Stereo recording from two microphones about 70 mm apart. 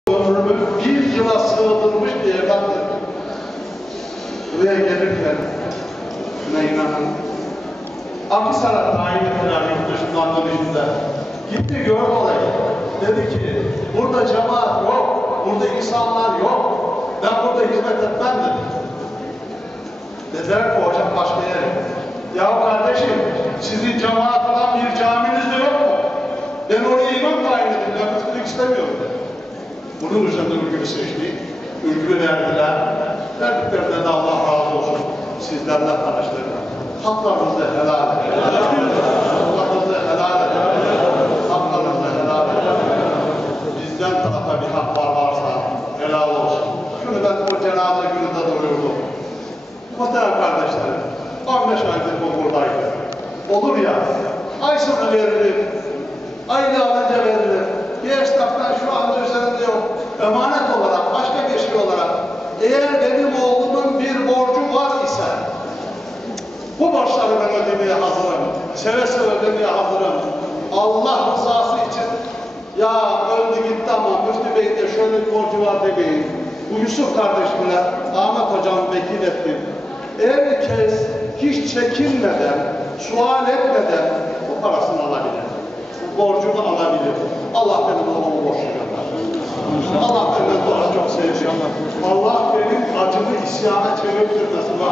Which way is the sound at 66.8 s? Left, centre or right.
Centre.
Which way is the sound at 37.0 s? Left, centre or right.
Centre.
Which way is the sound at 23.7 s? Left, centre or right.
Centre.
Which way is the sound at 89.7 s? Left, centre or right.
Centre.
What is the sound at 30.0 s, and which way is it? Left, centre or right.
A man's voice, centre.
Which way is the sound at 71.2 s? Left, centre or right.
Centre.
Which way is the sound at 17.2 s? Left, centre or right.
Centre.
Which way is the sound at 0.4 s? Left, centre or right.
Centre.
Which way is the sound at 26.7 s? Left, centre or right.
Centre.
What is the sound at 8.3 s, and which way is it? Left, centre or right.
A man's voice, centre.